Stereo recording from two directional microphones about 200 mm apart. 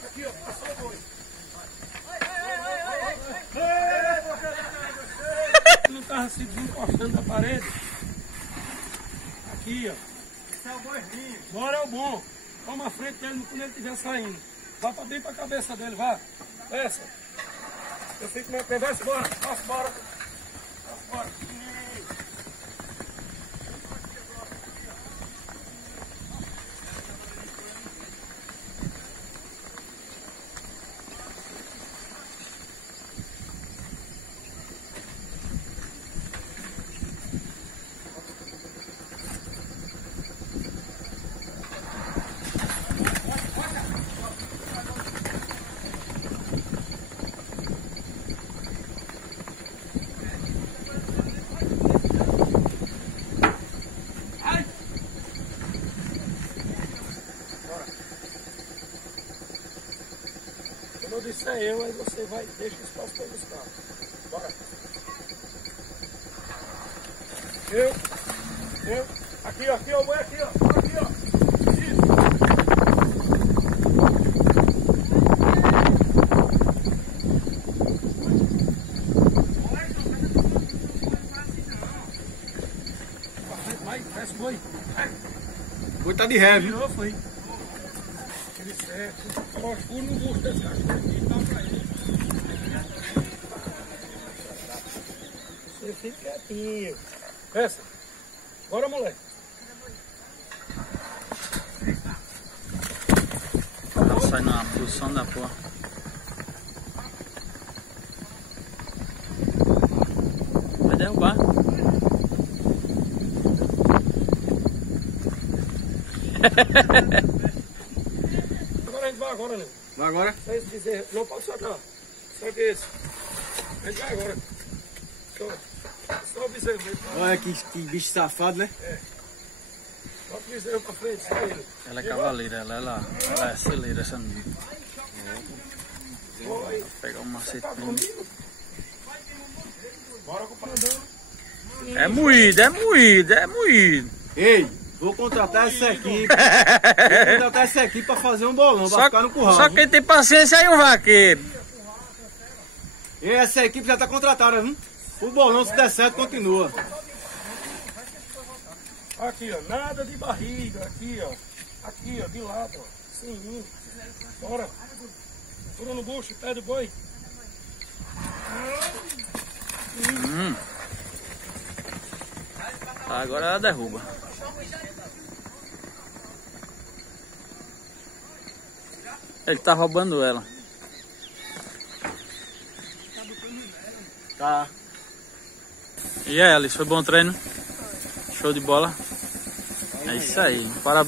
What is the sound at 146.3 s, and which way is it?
Speech, 15° left (ahead or behind).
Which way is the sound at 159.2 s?
5° right (ahead or behind).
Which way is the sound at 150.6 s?
15° left (ahead or behind).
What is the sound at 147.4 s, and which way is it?
Speech, 45° right (ahead or behind).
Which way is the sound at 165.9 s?
5° left (ahead or behind).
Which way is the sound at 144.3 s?
45° right (ahead or behind).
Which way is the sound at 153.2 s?
45° right (ahead or behind).